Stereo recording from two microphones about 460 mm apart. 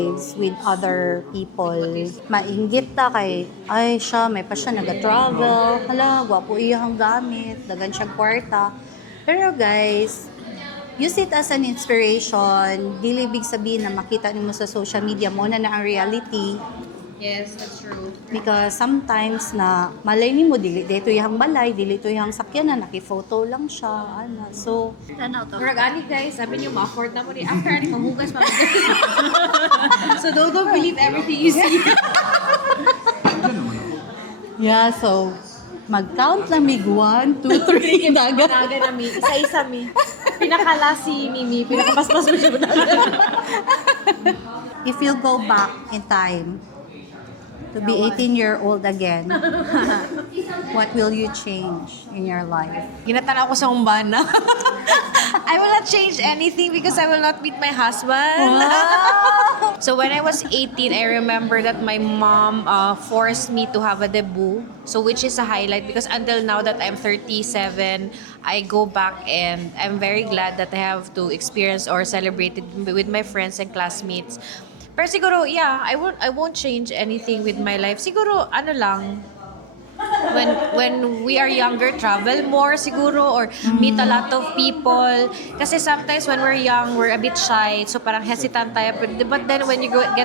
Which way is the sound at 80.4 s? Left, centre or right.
Right.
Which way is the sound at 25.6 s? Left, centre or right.
Left.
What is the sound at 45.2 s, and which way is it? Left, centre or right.
A woman's voice, left.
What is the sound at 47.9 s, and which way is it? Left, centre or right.
A woman's voice, left.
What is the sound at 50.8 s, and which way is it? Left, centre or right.
A woman's voice, left.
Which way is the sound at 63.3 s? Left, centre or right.
Right.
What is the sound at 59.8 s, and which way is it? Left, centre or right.
A woman's voice, right.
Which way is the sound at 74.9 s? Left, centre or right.
Right.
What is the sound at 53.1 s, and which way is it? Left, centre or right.
A woman's voice, right.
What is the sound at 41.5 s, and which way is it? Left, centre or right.
A woman's voice, centre.